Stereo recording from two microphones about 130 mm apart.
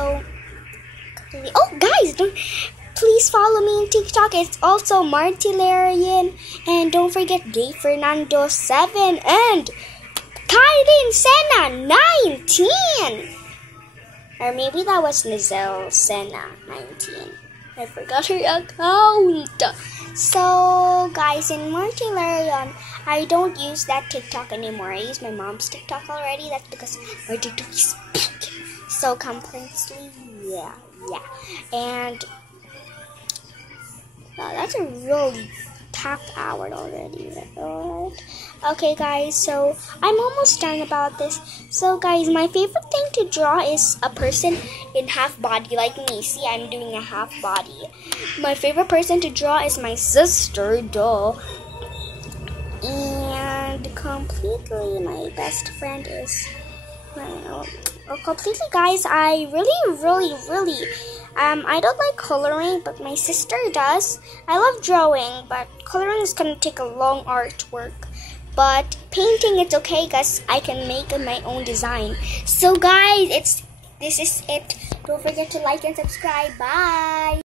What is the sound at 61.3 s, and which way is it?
Speech, 5° right (ahead or behind).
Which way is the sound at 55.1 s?
5° right (ahead or behind).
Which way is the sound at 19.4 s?
5° right (ahead or behind).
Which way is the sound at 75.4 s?
35° right (ahead or behind).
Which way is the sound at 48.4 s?
5° right (ahead or behind).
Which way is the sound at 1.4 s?
Centre (ahead or behind).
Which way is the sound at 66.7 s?
15° left (ahead or behind).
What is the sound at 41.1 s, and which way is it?
A woman's voice, 5° right (ahead or behind).